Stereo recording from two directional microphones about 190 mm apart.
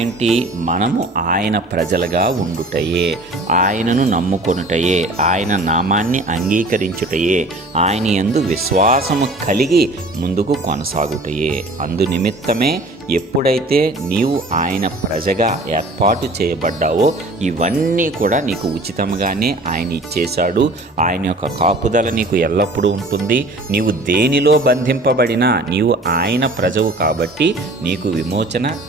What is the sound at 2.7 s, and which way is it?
Music, 65° right (ahead or behind).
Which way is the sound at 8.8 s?
50° right (ahead or behind).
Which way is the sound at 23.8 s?
55° right (ahead or behind).